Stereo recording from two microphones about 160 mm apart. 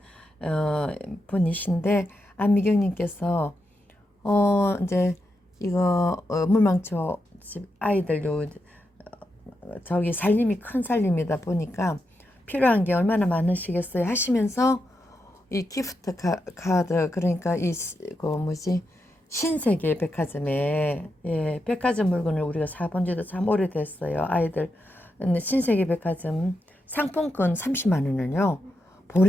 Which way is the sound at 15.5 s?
20° left (ahead or behind).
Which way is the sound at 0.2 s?
5° left (ahead or behind).